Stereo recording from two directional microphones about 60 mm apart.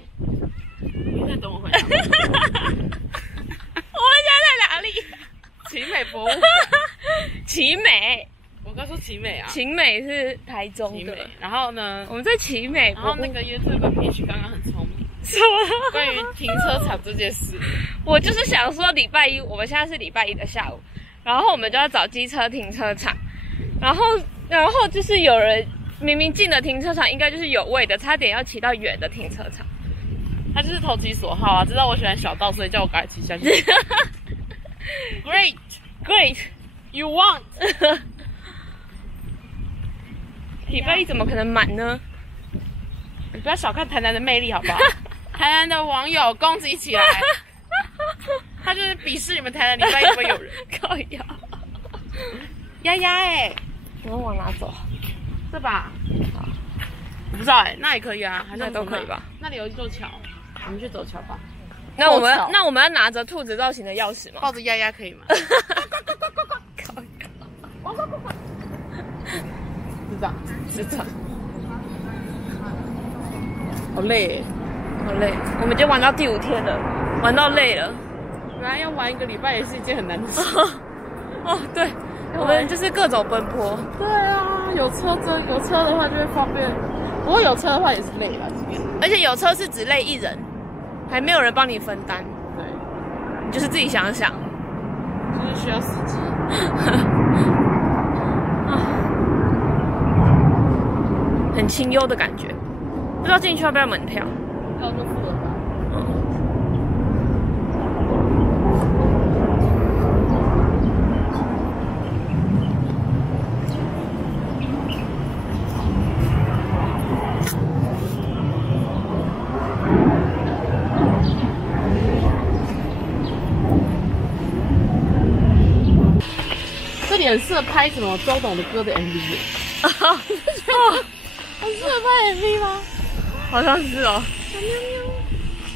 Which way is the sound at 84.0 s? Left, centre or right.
Right.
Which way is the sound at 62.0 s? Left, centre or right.
Right.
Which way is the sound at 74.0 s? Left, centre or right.
Right.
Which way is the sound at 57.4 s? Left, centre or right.
Right.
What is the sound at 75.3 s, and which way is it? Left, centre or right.
Speech, centre.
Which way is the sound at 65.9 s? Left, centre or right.
Right.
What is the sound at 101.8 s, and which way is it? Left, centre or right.
Speech, right.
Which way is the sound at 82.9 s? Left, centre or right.
Centre.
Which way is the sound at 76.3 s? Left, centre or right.
Centre.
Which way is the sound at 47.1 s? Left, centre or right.
Centre.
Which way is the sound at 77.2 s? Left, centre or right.
Right.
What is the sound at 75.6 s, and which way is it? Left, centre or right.
Speech, centre.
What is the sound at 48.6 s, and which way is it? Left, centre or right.
A woman's voice, right.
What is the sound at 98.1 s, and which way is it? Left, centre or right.
Vehicle, centre.